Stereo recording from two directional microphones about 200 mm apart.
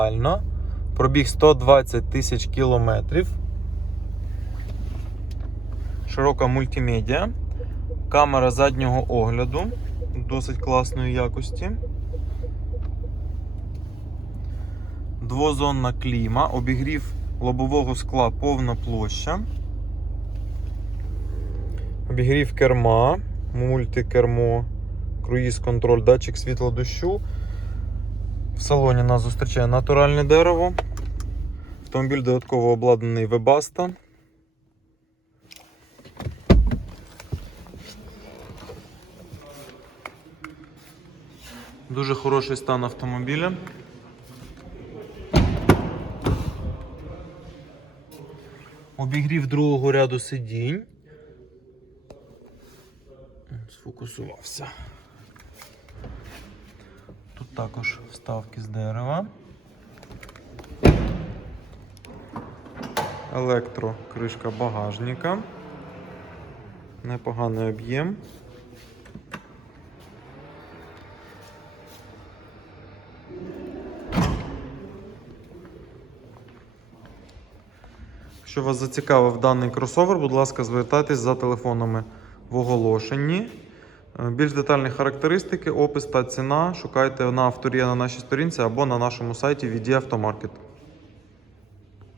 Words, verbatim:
Пробіг сто двадцять тисяч кілометрів. Широка мультимедіа. Камера заднього огляду досить класної якості. Двозонна кліма, обігрів лобового скла повна площа. Обігрів керма, мультикермо, круїз-контроль, датчик світла дощу. В салоні нас зустрічає натуральне дерево. Автомобіль додатково обладнаний Webasto. Дуже хороший стан автомобіля. Обігрів другого ряду сидінь. Сфокусувався. Тут також вставки з дерева. Електрокришка багажника. Непоганий об'єм. Якщо вас зацікавив даний кросовер, будь ласка, звертайтесь за телефонами в оголошенні. Більш детальні характеристики, опис та ціна шукайте на авторія на нашій сторінці або на нашому сайті від ді автомаркет.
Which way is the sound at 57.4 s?
Centre (ahead or behind).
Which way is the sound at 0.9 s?
10° left (ahead or behind).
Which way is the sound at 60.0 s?
15° left (ahead or behind).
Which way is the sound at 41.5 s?
Centre (ahead or behind).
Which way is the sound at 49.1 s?
5° left (ahead or behind).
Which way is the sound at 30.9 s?
5° right (ahead or behind).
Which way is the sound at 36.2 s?
50° left (ahead or behind).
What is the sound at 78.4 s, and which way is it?
A man's voice, 5° left (ahead or behind).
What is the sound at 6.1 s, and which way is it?
Speech, 10° left (ahead or behind).